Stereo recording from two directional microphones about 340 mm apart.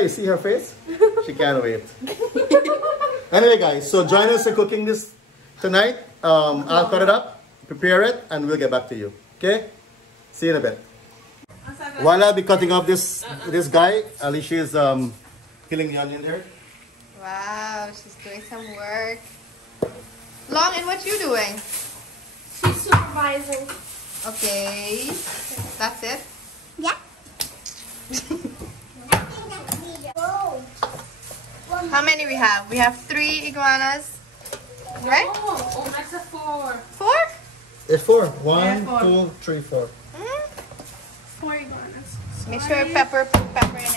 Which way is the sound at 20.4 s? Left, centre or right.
Centre.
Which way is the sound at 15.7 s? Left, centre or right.
Right.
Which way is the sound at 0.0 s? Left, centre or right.
Centre.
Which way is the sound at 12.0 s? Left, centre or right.
Centre.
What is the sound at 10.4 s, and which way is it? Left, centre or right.
A man's voice, centre.